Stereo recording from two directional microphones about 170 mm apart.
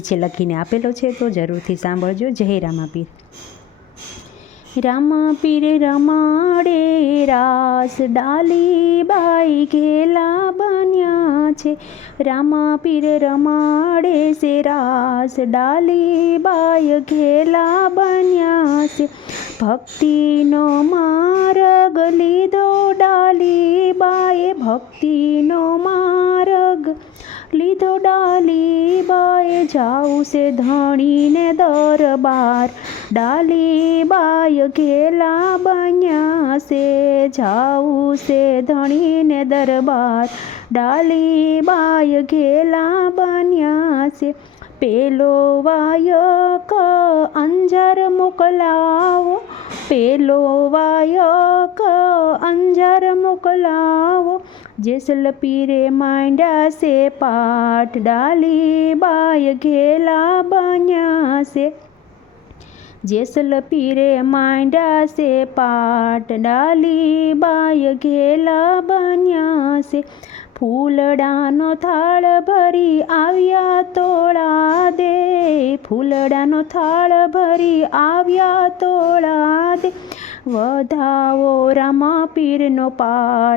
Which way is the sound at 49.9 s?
45° left (ahead or behind).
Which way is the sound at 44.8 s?
45° left (ahead or behind).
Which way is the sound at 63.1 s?
45° left (ahead or behind).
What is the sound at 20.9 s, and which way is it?
Child singing, 45° left (ahead or behind).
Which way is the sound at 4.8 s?
40° left (ahead or behind).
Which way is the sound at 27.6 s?
40° left (ahead or behind).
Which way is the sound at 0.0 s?
45° left (ahead or behind).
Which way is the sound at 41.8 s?
45° left (ahead or behind).